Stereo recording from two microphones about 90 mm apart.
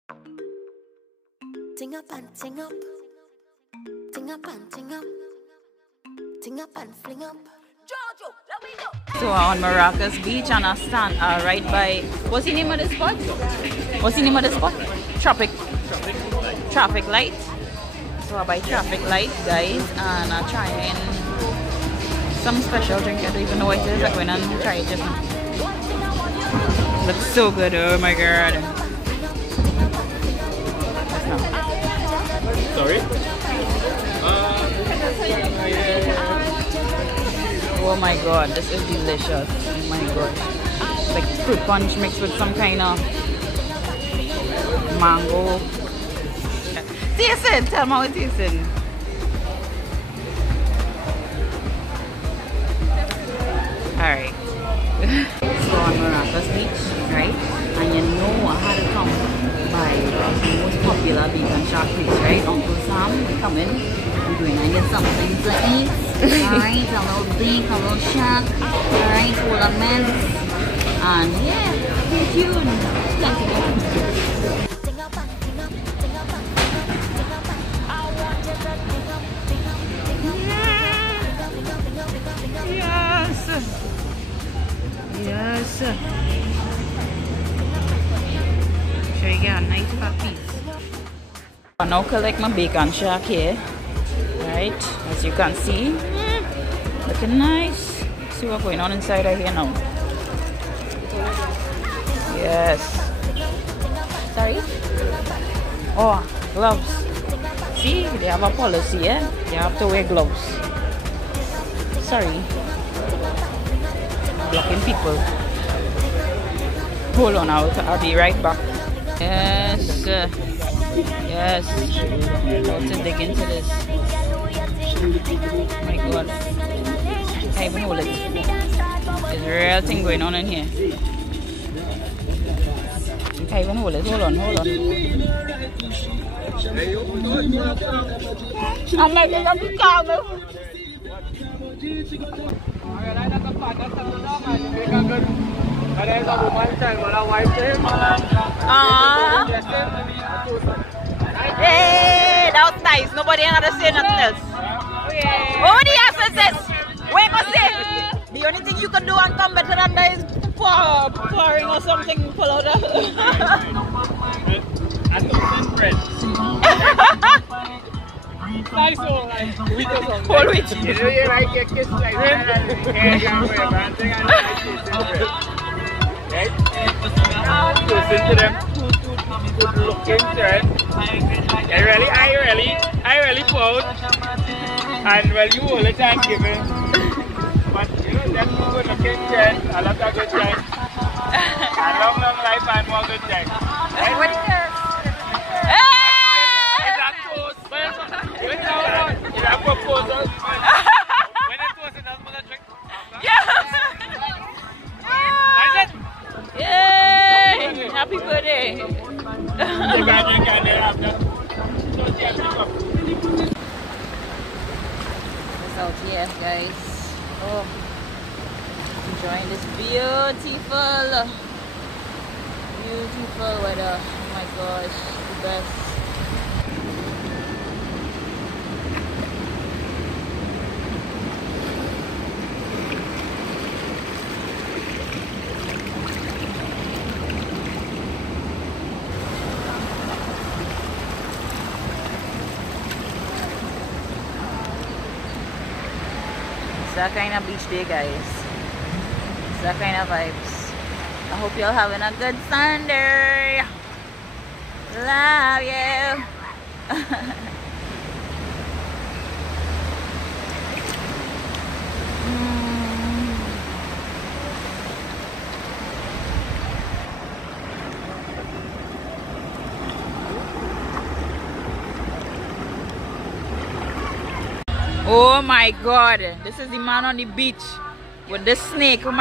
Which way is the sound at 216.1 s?
45° right (ahead or behind).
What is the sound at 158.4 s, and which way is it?
Speech, 35° right (ahead or behind).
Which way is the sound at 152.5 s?
5° left (ahead or behind).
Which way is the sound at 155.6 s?
10° left (ahead or behind).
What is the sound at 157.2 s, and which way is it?
Speech, 15° right (ahead or behind).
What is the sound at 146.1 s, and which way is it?
Speech, 30° right (ahead or behind).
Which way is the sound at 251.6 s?
5° left (ahead or behind).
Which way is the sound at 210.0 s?
65° right (ahead or behind).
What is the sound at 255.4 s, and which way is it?
Speech, centre (ahead or behind).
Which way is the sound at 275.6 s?
20° right (ahead or behind).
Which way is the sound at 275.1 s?
Centre (ahead or behind).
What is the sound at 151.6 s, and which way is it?
Music, 20° left (ahead or behind).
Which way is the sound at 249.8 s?
5° right (ahead or behind).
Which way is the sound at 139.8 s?
10° right (ahead or behind).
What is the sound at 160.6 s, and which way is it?
Speech, 60° right (ahead or behind).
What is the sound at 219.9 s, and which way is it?
Speech, 45° right (ahead or behind).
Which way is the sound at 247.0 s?
5° left (ahead or behind).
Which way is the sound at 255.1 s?
15° right (ahead or behind).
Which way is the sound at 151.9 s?
30° left (ahead or behind).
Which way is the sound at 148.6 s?
20° left (ahead or behind).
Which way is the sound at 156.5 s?
40° right (ahead or behind).